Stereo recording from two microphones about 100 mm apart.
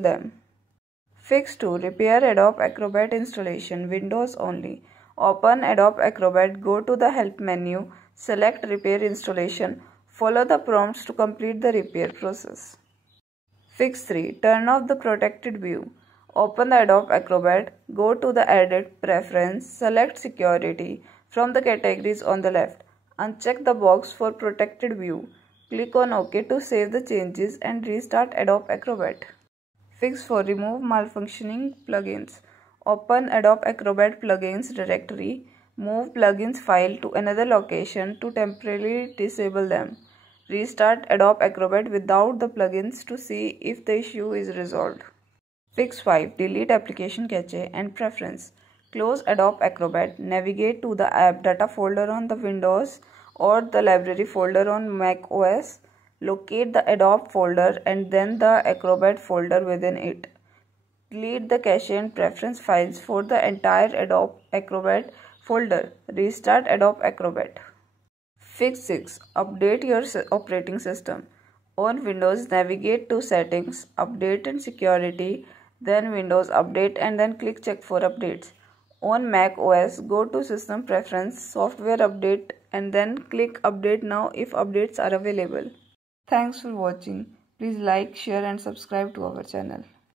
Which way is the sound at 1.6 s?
25° left (ahead or behind).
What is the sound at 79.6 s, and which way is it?
Speech, 30° right (ahead or behind).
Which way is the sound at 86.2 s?
10° right (ahead or behind).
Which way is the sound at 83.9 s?
25° left (ahead or behind).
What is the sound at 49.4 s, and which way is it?
Speech, 30° left (ahead or behind).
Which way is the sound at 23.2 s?
25° left (ahead or behind).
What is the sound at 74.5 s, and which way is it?
Speech, 30° left (ahead or behind).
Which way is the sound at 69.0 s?
5° left (ahead or behind).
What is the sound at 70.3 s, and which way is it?
Speech, 30° left (ahead or behind).